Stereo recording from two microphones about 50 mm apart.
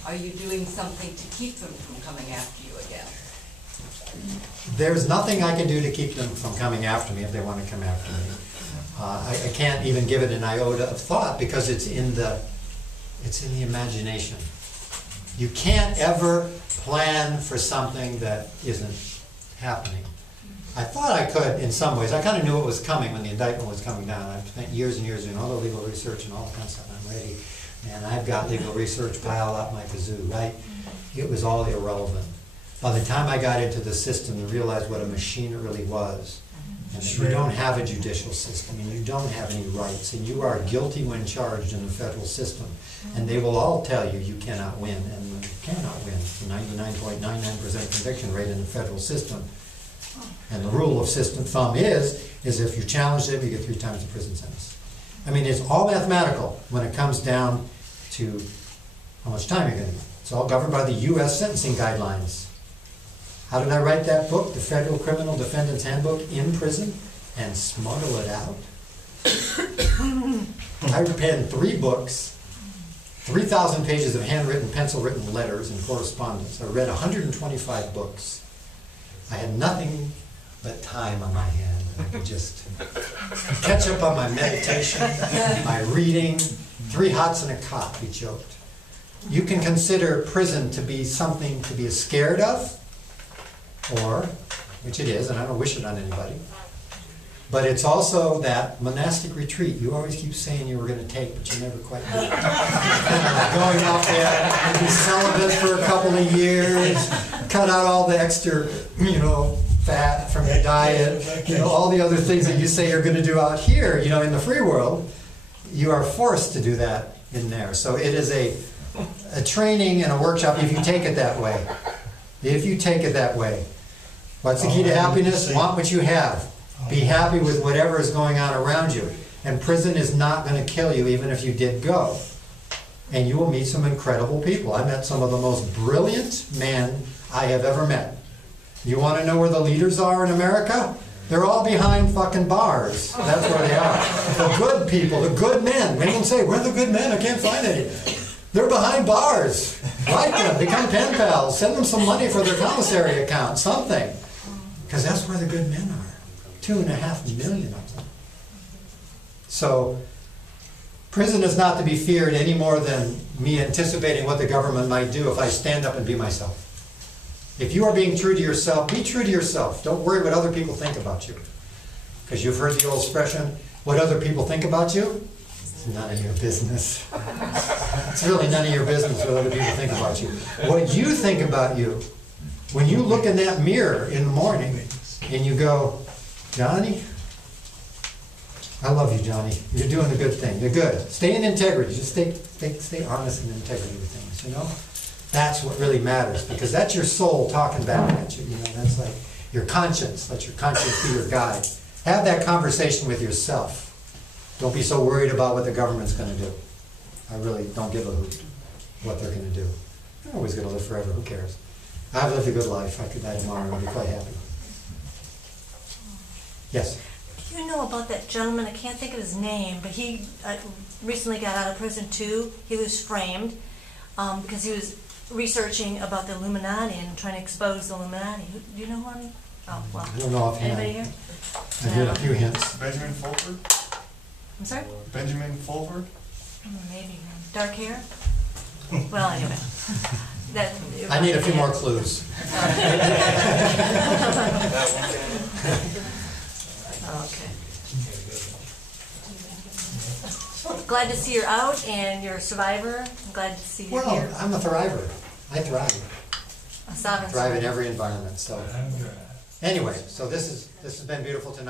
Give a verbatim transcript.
Are you doing something to keep them from coming after you again? There's nothing I can do to keep them from coming after me if they want to come after me. Uh, I, I can't even give it an iota of thought because it's in the, it's in the imagination. You can't ever plan for something that isn't happening. I thought I could in some ways. I kind of knew it was coming when the indictment was coming down. I've spent years and years doing all the legal research and all that kind of stuff. I'm ready. And I've got legal research piled up my kazoo, right? It was all irrelevant. By the time I got into the system and realized what a machine it really was, and that you don't have a judicial system, and you don't have any rights, and you are guilty when charged in the federal system, and they will all tell you you cannot win, and you cannot win. The ninety-nine point nine nine percent conviction rate in the federal system. And the rule of system thumb is, is if you challenge it, you get three times the prison sentence. I mean, it's all mathematical when it comes down to how much time you're going to get. It's all governed by the U S sentencing guidelines. How did I write that book, the Federal Criminal Defendant's Handbook, in prison and smuggle it out? I penned three books, three thousand pages of handwritten, pencil-written letters and correspondence. I read one hundred twenty-five books. I had nothing but time on my hand. I could just catch up on my meditation, my reading, three hots and a cot, he joked. You can consider prison to be something to be scared of, or, which it is, and I don't wish it on anybody, but it's also that monastic retreat you always keep saying you were going to take, but you never quite did. Going out there and be celibate for a couple of years, cut out all the extra, you know, fat from your diet, you know, all the other things that you say you're going to do out here, you know, in the free world, you are forced to do that in there. So it is a, a training and a workshop if you take it that way. If you take it that way. What's the key to happiness? Want what you have. Be happy with whatever is going on around you. And prison is not going to kill you even if you did go. And you will meet some incredible people. I met some of the most brilliant men I have ever met. You want to know where the leaders are in America? They're all behind fucking bars. That's where they are. The good people, the good men. They can say, where are the good men? I can't find any. They're behind bars. Write them, become pen pals, send them some money for their commissary account, something. Because that's where the good men are. Two and a half million of them. So, prison is not to be feared any more than me anticipating what the government might do if I stand up and be myself. If you are being true to yourself, be true to yourself. Don't worry what other people think about you. Because you've heard the old expression, what other people think about you? It's none of your business. It's really none of your business what other people think about you. What you think about you, when you look in that mirror in the morning and you go, Johnny, I love you, Johnny. You're doing a good thing. You're good. Stay in integrity. Just stay, stay, stay honest and integrity with things, you know? That's what really matters, because that's your soul talking back at you. You know, that's like your conscience. Let your conscience be your guide. Have that conversation with yourself. Don't be so worried about what the government's going to do. I really don't give a hoot what they're going to do. They're always going to live forever. Who cares? I've lived a good life. I could die tomorrow and I'd be quite happy. Yes? Do you know about that gentleman? I can't think of his name, but he uh, recently got out of prison too. He was framed um, because he was researching about the Illuminati and trying to expose the Illuminati. Do you know one? Oh, well. I don't know offhand. Anybody here? I no. did a few hints. Benjamin Fulford? I'm sorry? Benjamin Fulford? Oh, maybe. Dark hair? Well, anyway. That, I need a few more clues. Okay. Glad to see you're out and you're a survivor. I'm glad to see you well, here. Well, I'm a thriver. I thrive. A I thrive in every environment. So anyway, so this is this has been beautiful tonight.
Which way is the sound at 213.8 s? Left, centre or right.
Right.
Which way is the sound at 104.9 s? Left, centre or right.
Centre.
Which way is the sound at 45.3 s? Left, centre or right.
Centre.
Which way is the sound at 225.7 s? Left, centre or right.
Centre.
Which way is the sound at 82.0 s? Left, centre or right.
Right.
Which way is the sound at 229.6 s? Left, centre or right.
Centre.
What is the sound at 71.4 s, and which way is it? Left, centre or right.
Speech, centre.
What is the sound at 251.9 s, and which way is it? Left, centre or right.
A woman's voice, centre.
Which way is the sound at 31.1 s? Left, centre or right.
Centre.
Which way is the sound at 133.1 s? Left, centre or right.
Centre.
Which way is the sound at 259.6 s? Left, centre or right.
Centre.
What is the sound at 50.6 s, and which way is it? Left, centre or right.
Speech, centre.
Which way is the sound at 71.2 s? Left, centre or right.
Centre.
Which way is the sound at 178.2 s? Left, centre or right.
Centre.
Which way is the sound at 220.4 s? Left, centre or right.
Left.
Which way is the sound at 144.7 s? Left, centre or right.
Centre.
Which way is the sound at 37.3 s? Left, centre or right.
Centre.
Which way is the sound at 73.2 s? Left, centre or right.
Centre.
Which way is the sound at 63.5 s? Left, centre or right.
Centre.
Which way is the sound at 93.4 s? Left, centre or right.
Centre.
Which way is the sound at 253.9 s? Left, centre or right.
Centre.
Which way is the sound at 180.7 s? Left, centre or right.
Centre.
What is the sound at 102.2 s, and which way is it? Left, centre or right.
Speech, right.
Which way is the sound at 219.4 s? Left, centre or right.
Centre.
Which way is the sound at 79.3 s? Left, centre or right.
Centre.